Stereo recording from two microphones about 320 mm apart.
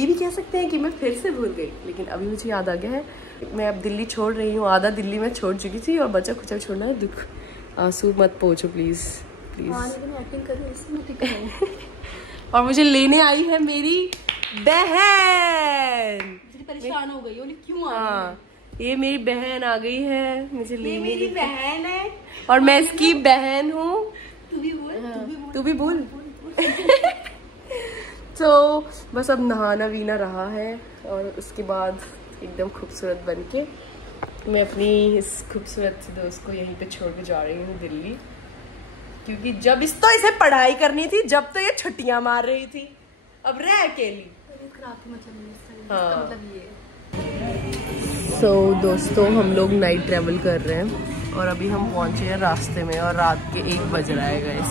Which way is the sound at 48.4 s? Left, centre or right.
Centre.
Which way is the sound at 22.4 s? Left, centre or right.
Centre.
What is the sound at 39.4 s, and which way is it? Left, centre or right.
A woman's voice, left.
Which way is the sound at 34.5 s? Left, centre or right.
Left.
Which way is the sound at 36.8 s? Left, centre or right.
Left.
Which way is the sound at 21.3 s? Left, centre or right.
Centre.